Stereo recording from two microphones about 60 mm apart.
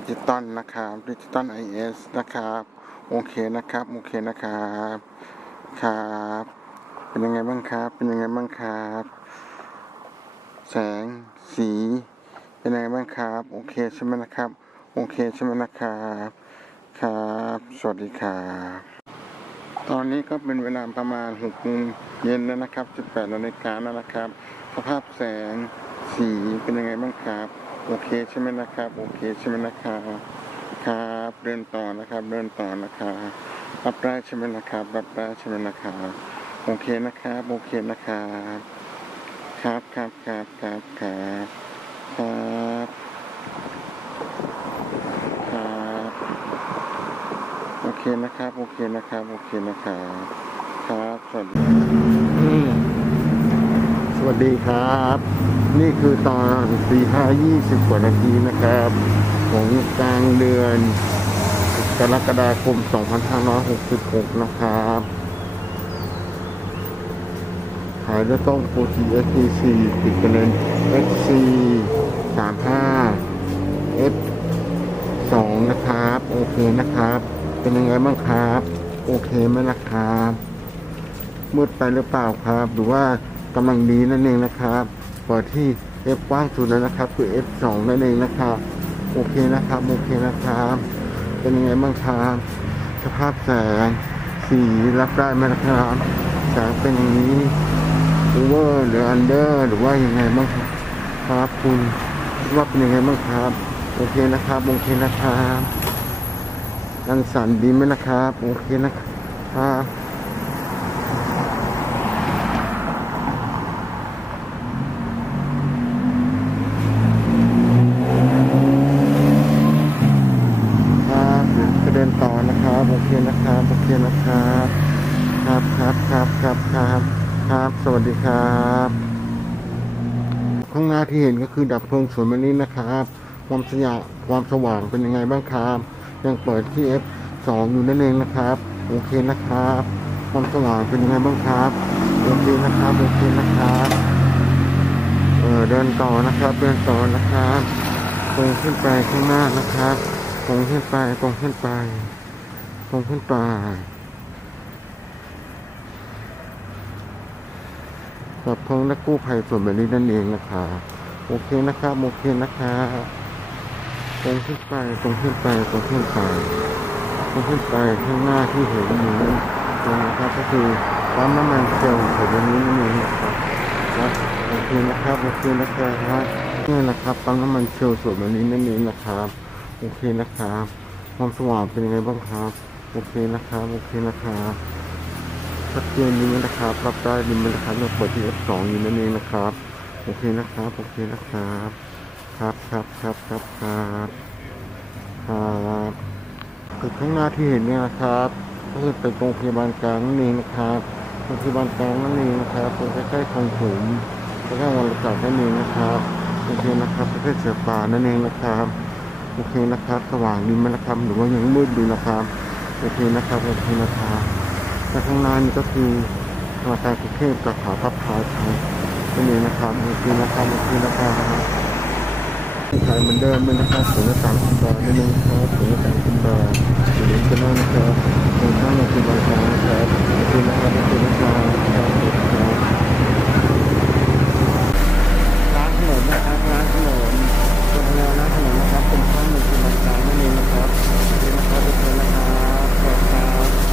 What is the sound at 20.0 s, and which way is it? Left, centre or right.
Speech, centre.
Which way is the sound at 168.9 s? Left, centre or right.
Centre.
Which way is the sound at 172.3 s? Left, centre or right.
Centre.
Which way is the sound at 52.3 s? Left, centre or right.
Centre.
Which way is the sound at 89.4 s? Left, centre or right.
Centre.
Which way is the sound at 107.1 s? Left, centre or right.
Centre.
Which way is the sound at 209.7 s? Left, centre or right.
Centre.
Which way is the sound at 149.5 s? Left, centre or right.
Left.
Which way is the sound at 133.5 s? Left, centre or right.
Centre.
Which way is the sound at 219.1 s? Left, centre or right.
Centre.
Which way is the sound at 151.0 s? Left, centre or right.
Centre.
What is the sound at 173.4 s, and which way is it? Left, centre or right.
Speech, centre.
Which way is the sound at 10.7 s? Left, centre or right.
Centre.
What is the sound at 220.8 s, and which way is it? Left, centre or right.
Speech, left.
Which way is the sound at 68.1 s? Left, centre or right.
Centre.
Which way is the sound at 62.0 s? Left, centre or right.
Right.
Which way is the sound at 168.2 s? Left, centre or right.
Centre.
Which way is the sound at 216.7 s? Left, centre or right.
Centre.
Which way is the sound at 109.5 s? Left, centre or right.
Centre.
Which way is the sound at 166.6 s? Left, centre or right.
Right.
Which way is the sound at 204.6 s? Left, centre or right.
Centre.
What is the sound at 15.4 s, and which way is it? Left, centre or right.
Speech, centre.